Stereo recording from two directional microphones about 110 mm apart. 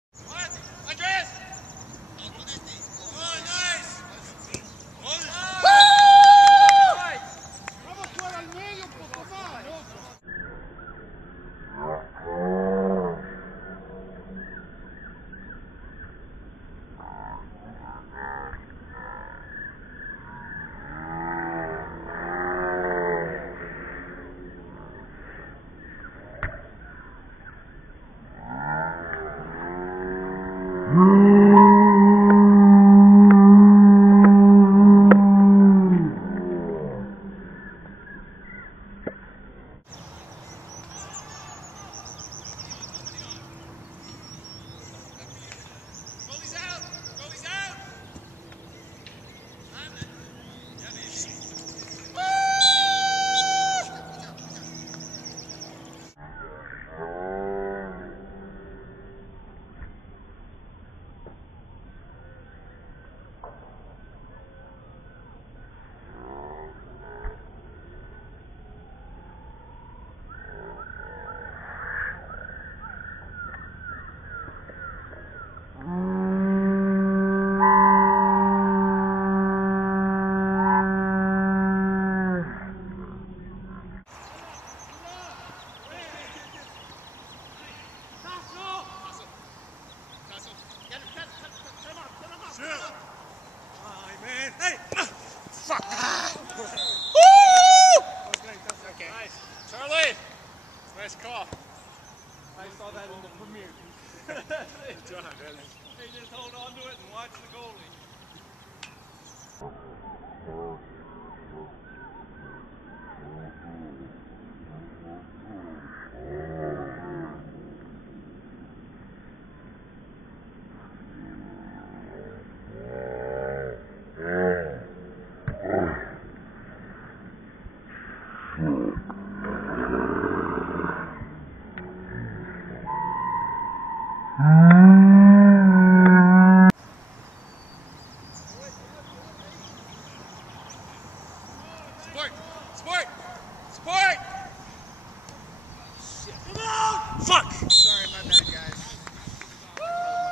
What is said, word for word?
Nice call. I saw that in the premiere. Good job, man. Hey, just hold on to it and watch the goalie. Sport! Sport! Sport! Shit. Come on! Fuck! Sorry, my bad, guys.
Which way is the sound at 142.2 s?
10° right (ahead or behind).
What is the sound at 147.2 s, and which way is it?
Basketball bounce, centre (ahead or behind).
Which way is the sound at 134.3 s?
Centre (ahead or behind).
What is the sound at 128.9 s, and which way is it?
Vehicle, centre (ahead or behind).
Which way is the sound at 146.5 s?
5° left (ahead or behind).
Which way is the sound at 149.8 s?
5° right (ahead or behind).